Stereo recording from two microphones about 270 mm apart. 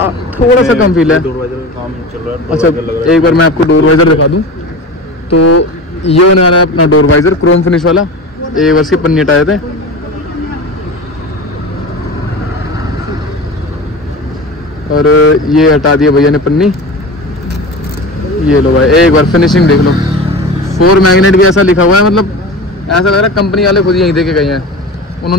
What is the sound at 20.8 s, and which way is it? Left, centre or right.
A man's voice, left.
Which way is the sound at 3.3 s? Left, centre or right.
Left.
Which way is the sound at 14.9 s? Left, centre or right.
Left.